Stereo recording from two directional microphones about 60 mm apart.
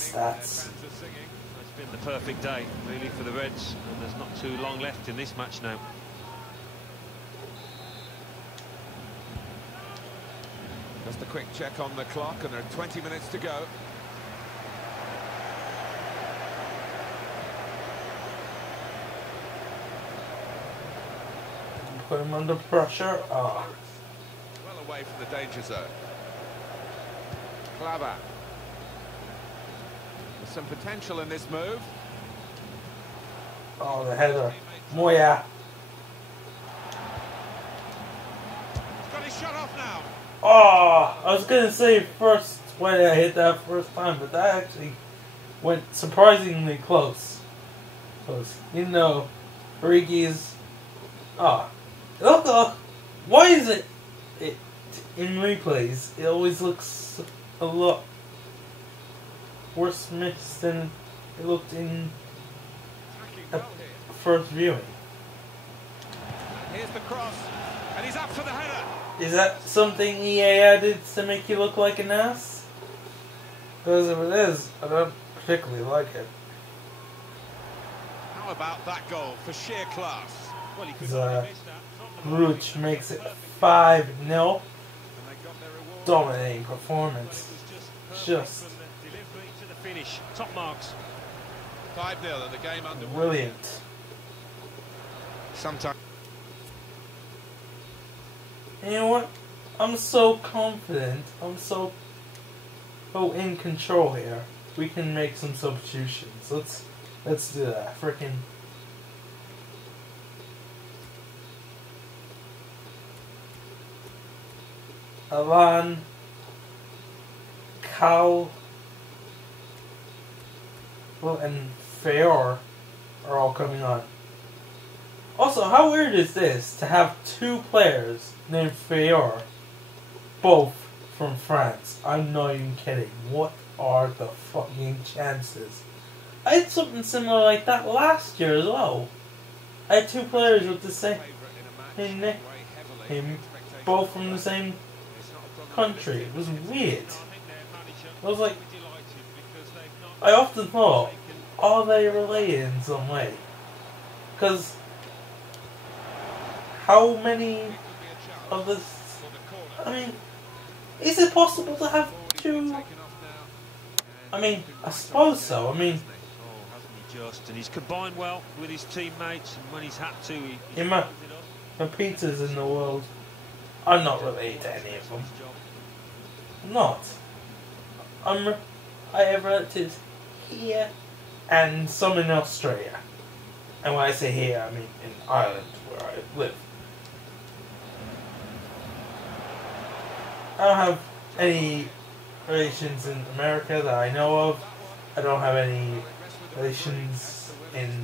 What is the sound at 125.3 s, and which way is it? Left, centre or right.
Speech, right.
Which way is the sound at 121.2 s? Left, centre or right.
Right.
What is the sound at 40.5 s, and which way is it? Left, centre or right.
Speech, right.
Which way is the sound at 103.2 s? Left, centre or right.
Right.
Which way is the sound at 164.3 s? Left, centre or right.
Right.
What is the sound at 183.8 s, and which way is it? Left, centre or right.
Speech, right.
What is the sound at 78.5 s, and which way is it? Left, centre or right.
Speech, centre.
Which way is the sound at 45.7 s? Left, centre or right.
Right.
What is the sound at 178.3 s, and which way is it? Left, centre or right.
Speech, right.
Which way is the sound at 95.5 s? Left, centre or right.
Centre.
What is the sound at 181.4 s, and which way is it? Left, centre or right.
Speech, right.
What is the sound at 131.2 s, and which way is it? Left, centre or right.
Speech, right.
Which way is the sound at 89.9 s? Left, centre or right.
Centre.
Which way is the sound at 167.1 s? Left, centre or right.
Centre.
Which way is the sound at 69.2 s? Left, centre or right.
Right.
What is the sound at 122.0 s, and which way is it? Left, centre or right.
Speech, right.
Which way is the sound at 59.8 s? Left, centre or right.
Right.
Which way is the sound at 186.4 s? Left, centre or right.
Right.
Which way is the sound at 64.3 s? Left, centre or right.
Right.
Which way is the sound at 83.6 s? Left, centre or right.
Right.